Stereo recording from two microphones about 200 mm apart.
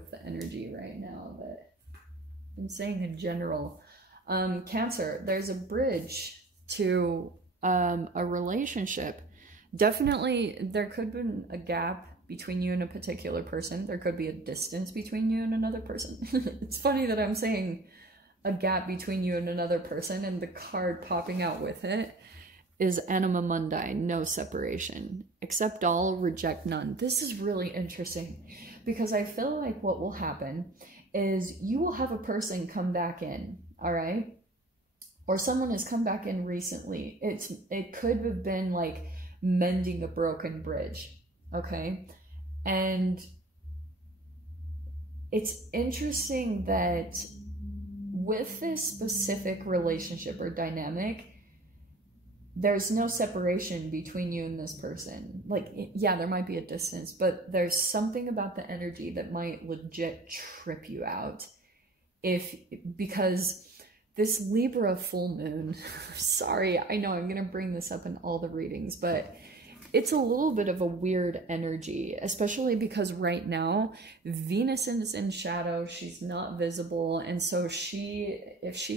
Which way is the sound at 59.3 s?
45° right (ahead or behind).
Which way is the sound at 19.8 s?
50° right (ahead or behind).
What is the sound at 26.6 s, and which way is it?
A woman's voice, 60° right (ahead or behind).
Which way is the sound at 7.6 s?
40° right (ahead or behind).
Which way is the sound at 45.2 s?
45° right (ahead or behind).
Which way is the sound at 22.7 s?
45° right (ahead or behind).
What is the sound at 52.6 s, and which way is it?
A woman's voice, 45° right (ahead or behind).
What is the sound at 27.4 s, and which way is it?
A woman's voice, 50° right (ahead or behind).